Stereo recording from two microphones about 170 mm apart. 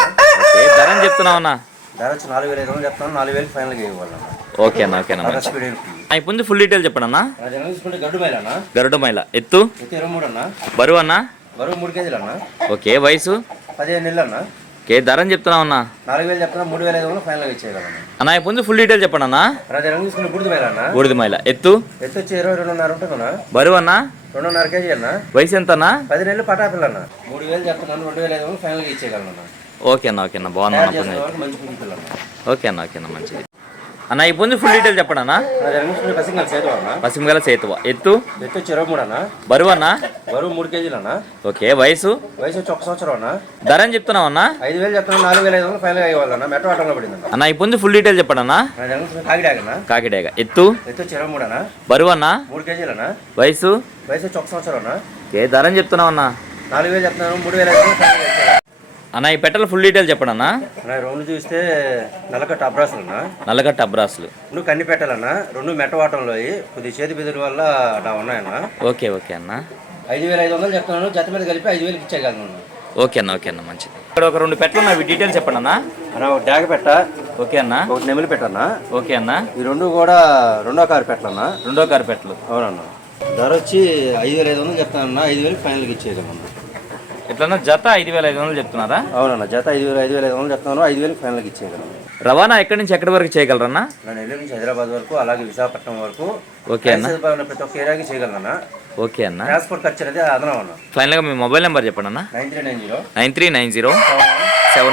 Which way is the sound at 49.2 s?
10° right (ahead or behind).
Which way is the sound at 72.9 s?
Centre (ahead or behind).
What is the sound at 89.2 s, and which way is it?
Speech, 10° left (ahead or behind).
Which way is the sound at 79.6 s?
20° left (ahead or behind).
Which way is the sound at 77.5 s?
15° right (ahead or behind).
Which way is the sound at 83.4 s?
50° left (ahead or behind).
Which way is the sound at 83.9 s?
55° left (ahead or behind).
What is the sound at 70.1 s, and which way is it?
Speech, 30° right (ahead or behind).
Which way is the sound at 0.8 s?
Centre (ahead or behind).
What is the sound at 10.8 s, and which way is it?
A man's voice, centre (ahead or behind).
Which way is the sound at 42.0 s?
Centre (ahead or behind).